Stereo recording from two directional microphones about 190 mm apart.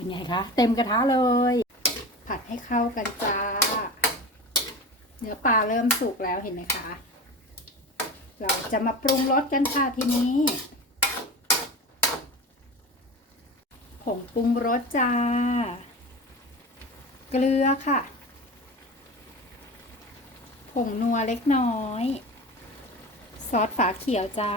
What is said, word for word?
เป็นไงคะเต็มกระทะเลยผัดให้เข้ากันจ้าเนื้อปลาเริ่มสุกแล้วเห็นไหมคะเราจะมาปรุงรสกันค่ะทีนี้ผงปรุงรสจ้าเกลือค่ะผงนัวเล็กน้อยซอสฝาเขียวจ้า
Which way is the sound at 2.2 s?
45° left (ahead or behind).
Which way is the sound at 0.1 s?
25° left (ahead or behind).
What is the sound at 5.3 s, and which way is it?
Speech, 45° left (ahead or behind).